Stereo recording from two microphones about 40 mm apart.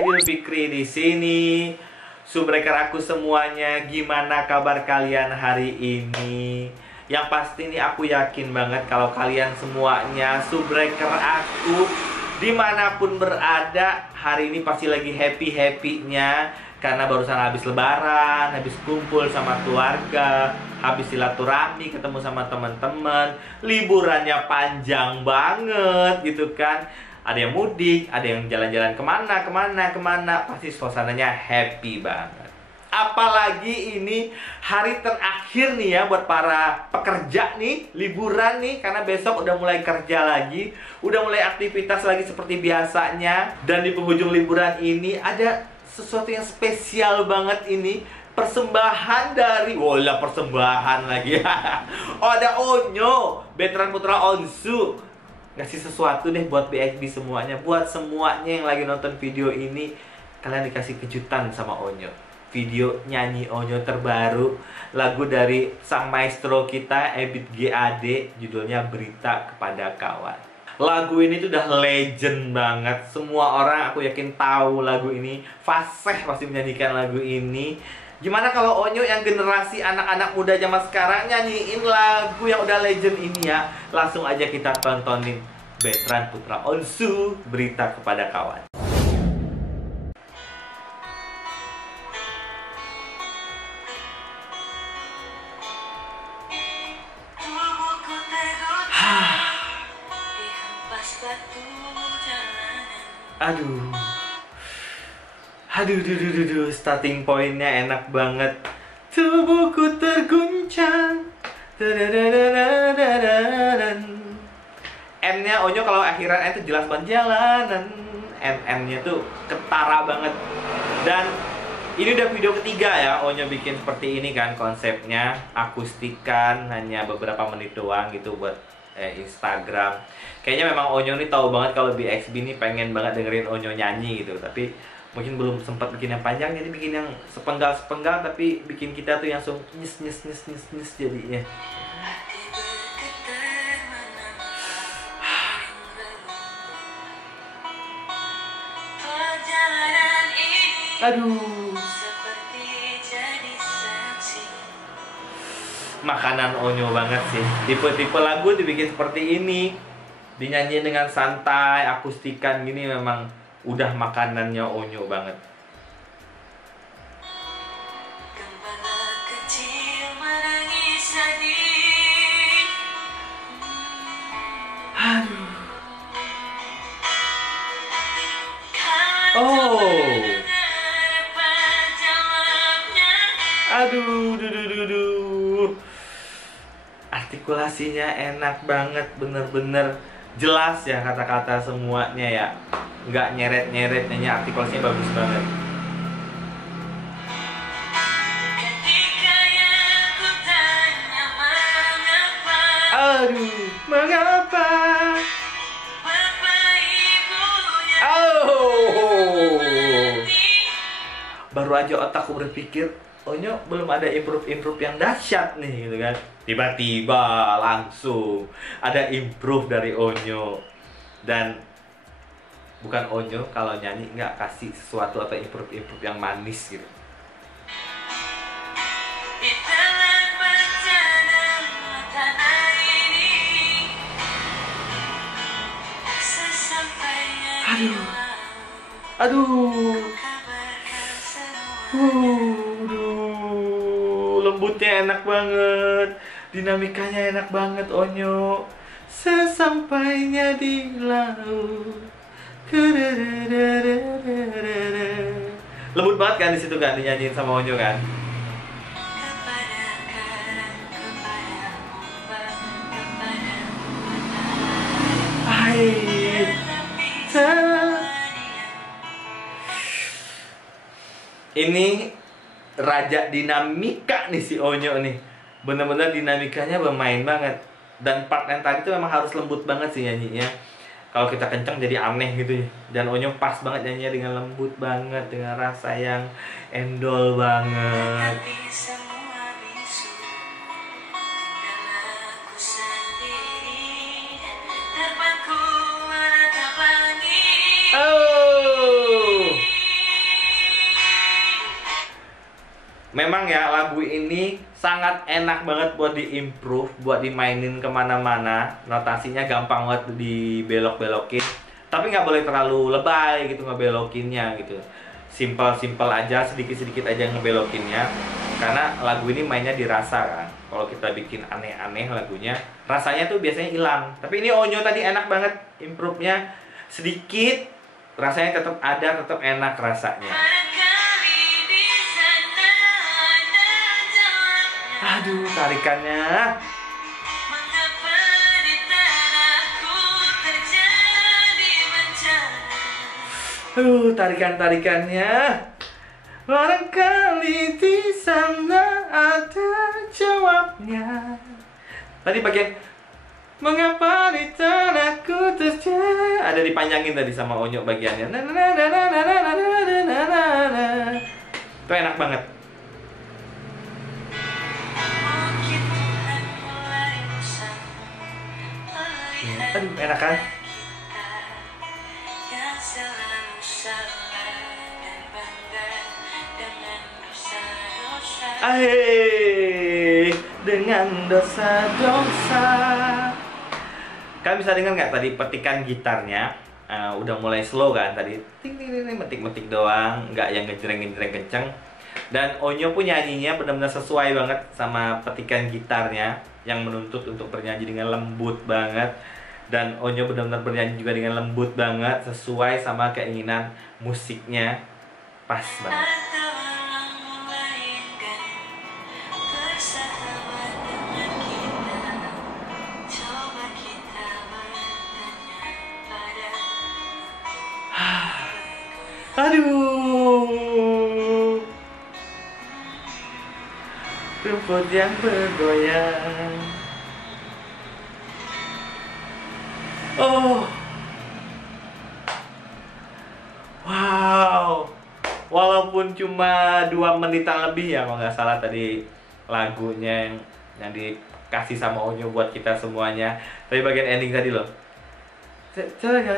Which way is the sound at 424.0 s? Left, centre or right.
Right.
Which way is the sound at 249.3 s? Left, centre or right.
Centre.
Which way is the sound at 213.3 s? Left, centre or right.
Centre.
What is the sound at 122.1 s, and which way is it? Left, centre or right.
Speech, centre.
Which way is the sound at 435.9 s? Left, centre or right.
Centre.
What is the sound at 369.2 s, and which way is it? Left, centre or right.
Music, right.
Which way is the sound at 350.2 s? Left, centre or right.
Centre.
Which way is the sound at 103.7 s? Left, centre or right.
Right.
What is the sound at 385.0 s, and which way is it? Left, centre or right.
Speech, centre.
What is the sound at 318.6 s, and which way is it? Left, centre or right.
Speech, centre.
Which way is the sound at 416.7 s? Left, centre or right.
Right.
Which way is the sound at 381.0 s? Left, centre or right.
Right.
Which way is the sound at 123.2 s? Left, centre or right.
Centre.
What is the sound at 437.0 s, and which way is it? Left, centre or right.
A man's voice, centre.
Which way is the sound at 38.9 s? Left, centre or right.
Centre.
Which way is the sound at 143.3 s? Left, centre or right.
Right.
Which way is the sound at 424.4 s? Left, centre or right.
Right.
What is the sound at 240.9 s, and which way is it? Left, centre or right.
Music, right.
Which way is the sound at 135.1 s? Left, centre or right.
Centre.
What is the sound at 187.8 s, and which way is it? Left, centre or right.
Speech, centre.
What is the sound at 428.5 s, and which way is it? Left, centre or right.
Music, right.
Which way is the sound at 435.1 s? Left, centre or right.
Right.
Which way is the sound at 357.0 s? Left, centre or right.
Centre.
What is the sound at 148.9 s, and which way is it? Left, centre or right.
Music, right.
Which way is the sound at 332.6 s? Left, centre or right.
Right.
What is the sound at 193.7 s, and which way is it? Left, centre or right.
Speech, centre.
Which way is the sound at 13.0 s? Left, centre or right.
Right.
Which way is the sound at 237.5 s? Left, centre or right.
Centre.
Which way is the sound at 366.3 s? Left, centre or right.
Right.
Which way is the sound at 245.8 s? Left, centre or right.
Centre.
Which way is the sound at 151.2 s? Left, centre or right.
Right.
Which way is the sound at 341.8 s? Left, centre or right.
Right.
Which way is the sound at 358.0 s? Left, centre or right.
Right.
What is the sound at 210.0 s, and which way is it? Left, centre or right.
A capella, right.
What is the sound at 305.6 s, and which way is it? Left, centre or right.
Speech, centre.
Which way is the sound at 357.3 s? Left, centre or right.
Centre.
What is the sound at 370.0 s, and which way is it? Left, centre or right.
Speech, centre.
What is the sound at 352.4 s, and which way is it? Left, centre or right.
A man's voice, centre.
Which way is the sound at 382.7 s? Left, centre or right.
Right.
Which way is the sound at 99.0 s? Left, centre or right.
Centre.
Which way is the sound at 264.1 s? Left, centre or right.
Right.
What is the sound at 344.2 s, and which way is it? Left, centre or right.
Speech, centre.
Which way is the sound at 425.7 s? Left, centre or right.
Right.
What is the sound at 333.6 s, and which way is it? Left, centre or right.
Music, right.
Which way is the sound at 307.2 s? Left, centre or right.
Centre.